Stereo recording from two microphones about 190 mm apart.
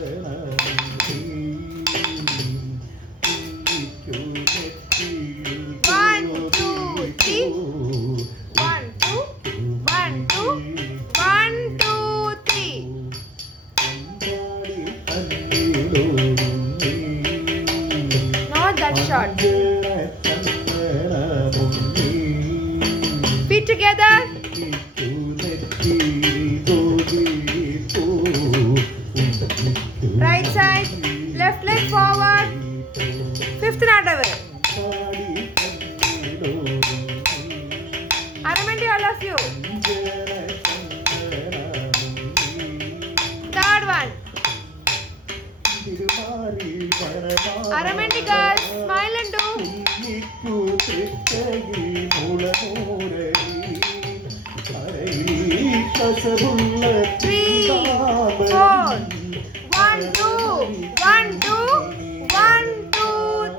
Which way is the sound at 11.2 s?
Centre (ahead or behind).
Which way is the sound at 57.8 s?
45° right (ahead or behind).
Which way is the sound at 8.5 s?
15° right (ahead or behind).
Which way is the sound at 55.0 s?
45° right (ahead or behind).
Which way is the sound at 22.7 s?
45° right (ahead or behind).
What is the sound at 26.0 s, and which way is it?
Music, 45° right (ahead or behind).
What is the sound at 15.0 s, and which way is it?
Music, 45° right (ahead or behind).